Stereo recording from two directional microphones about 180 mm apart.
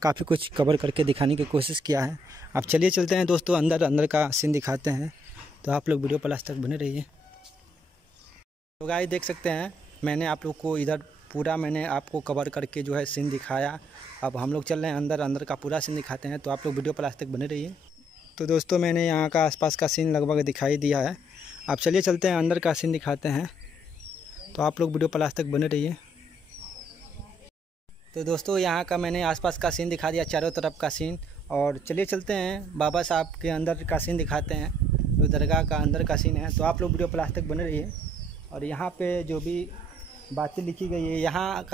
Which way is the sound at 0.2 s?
30° right (ahead or behind).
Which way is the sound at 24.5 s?
Centre (ahead or behind).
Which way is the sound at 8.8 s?
5° left (ahead or behind).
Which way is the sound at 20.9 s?
5° right (ahead or behind).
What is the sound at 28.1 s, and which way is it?
Speech, 5° left (ahead or behind).